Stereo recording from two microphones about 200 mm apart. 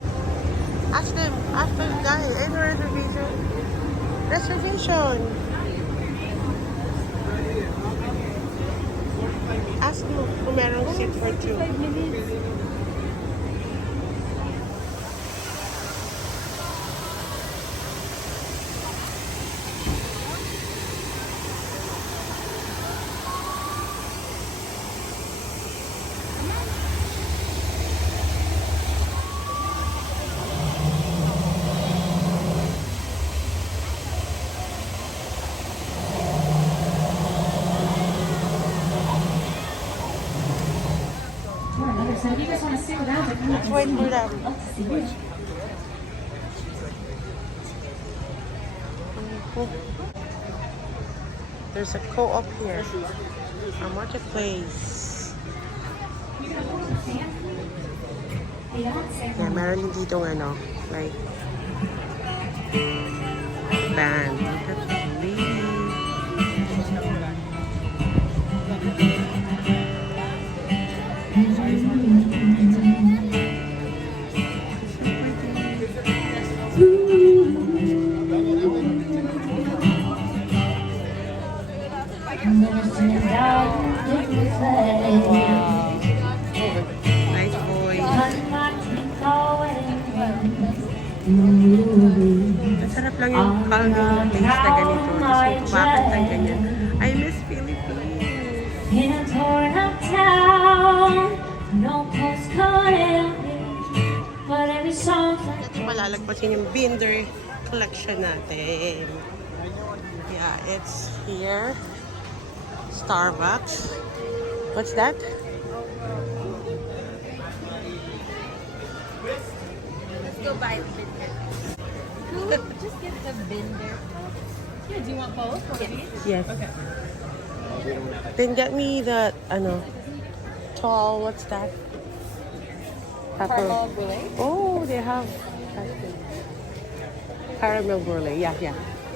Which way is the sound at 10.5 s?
30° right (ahead or behind).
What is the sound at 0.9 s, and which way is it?
Speech, 25° right (ahead or behind).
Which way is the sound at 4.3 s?
20° right (ahead or behind).